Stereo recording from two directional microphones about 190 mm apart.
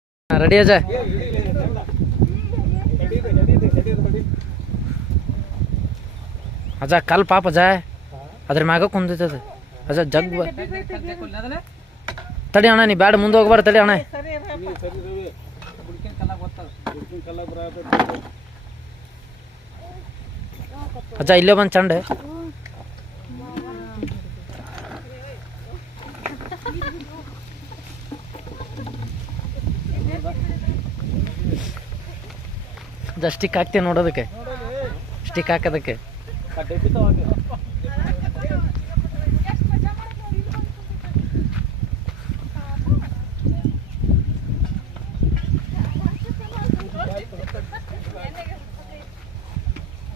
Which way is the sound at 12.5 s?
10° right (ahead or behind).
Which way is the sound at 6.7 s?
5° right (ahead or behind).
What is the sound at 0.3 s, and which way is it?
Speech, centre (ahead or behind).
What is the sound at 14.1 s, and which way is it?
Speech, 35° left (ahead or behind).